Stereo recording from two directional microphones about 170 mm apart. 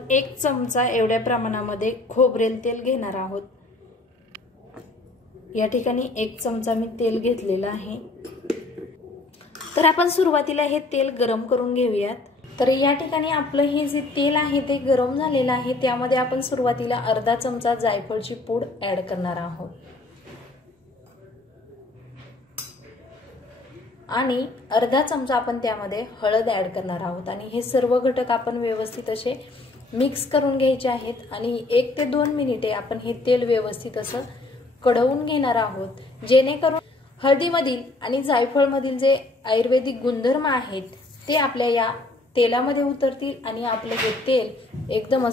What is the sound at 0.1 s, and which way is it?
A woman's voice, 45° left (ahead or behind).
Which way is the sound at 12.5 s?
25° left (ahead or behind).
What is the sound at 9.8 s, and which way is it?
A woman's voice, 35° left (ahead or behind).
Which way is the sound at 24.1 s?
25° left (ahead or behind).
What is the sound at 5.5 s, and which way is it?
A woman's voice, 45° left (ahead or behind).